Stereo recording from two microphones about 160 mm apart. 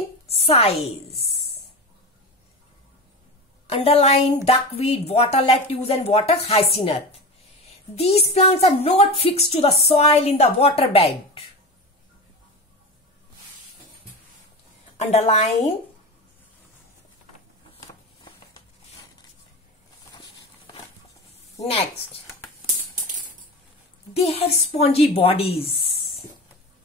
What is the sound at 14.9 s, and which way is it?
A woman's voice, 40° left (ahead or behind).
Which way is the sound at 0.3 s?
40° left (ahead or behind).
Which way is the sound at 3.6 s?
35° left (ahead or behind).